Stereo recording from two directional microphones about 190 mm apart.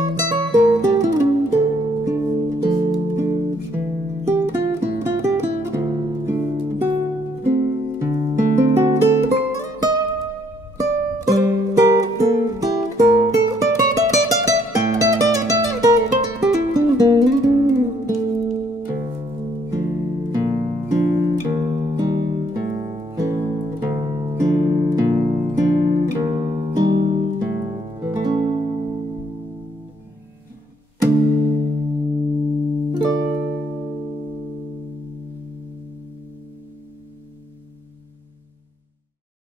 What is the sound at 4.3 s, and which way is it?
Music, 15° right (ahead or behind).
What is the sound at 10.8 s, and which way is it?
Music, 20° right (ahead or behind).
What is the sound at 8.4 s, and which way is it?
Music, 40° right (ahead or behind).